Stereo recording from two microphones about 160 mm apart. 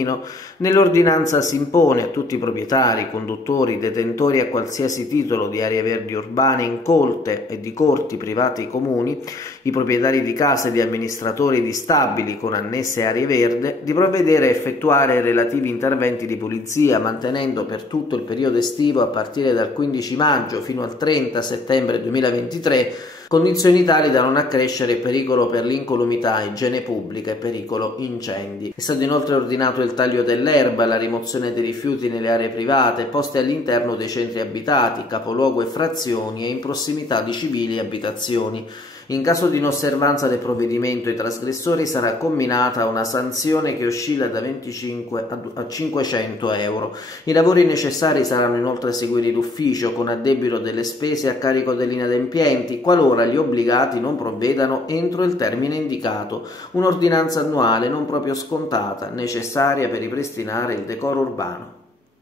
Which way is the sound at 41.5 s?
20° left (ahead or behind).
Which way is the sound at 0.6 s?
20° left (ahead or behind).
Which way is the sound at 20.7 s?
25° left (ahead or behind).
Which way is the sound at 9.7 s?
20° left (ahead or behind).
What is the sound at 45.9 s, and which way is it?
Speech, 25° left (ahead or behind).